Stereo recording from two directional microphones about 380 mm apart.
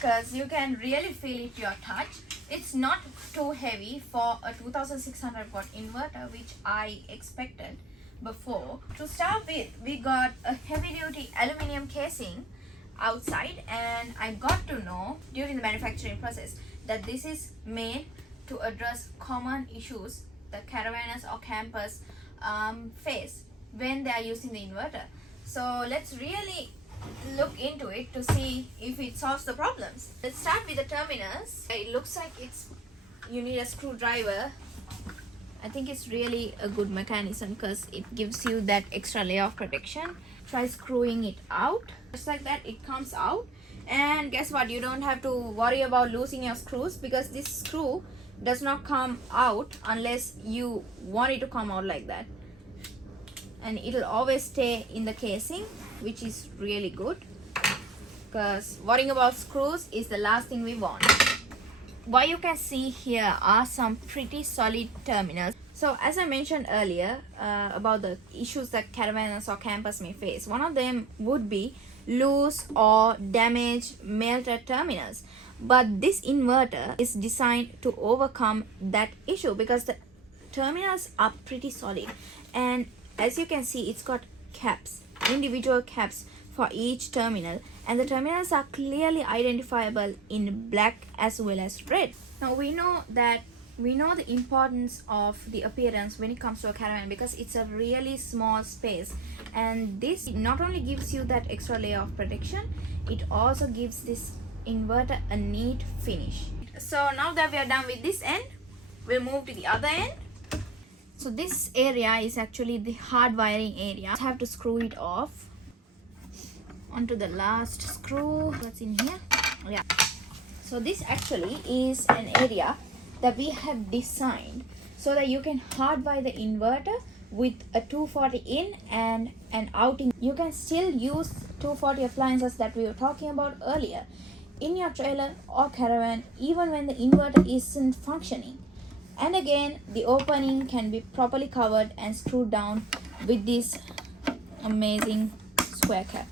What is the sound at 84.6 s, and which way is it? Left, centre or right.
A woman's voice, centre.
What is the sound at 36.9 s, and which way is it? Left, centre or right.
A woman's voice, centre.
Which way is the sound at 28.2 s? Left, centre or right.
Centre.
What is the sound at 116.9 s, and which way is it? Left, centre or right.
Speech, centre.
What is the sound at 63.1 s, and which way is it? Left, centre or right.
Speech, centre.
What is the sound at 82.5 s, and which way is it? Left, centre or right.
Speech, centre.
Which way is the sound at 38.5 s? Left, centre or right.
Right.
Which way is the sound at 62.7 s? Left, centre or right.
Centre.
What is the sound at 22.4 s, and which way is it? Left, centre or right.
A woman's voice, centre.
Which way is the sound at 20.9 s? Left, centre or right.
Centre.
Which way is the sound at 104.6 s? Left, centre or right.
Right.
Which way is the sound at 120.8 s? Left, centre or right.
Centre.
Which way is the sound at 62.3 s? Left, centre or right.
Centre.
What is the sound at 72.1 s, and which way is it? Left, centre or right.
Speech, centre.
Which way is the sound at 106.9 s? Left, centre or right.
Centre.